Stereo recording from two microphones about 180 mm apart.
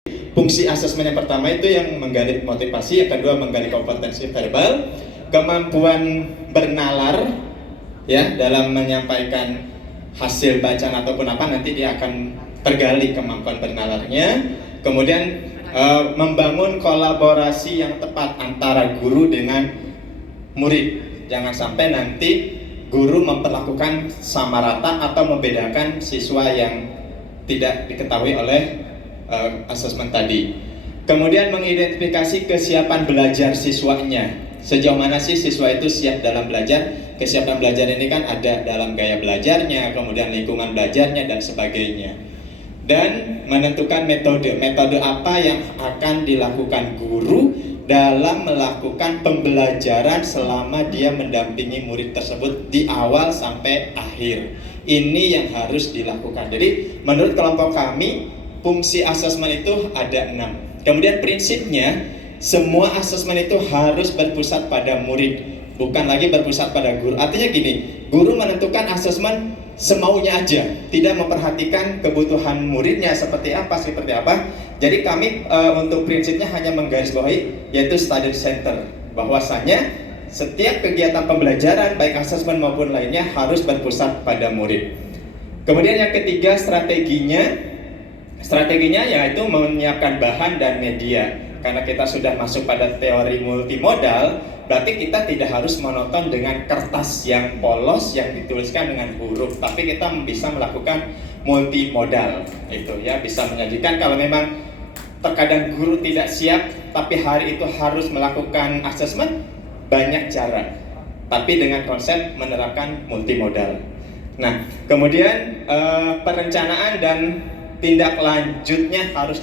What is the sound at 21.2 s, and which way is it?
Speech, 30° left (ahead or behind).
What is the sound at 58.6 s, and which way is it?
Speech, 35° left (ahead or behind).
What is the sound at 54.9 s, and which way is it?
Speech, 35° left (ahead or behind).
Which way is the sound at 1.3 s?
25° left (ahead or behind).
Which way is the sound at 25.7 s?
30° left (ahead or behind).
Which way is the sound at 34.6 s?
35° left (ahead or behind).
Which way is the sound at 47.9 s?
35° left (ahead or behind).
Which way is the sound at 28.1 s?
30° left (ahead or behind).